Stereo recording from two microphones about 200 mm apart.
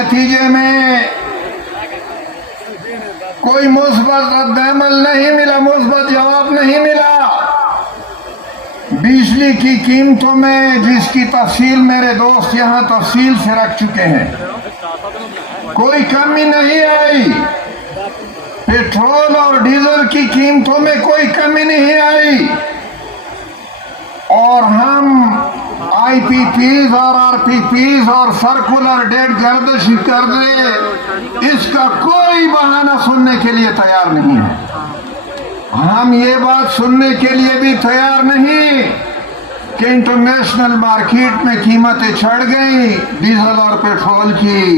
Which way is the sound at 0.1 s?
50° right (ahead or behind).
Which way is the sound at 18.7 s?
50° right (ahead or behind).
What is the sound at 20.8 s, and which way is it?
A man's voice, 50° right (ahead or behind).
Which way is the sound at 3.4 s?
55° right (ahead or behind).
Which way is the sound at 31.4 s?
55° right (ahead or behind).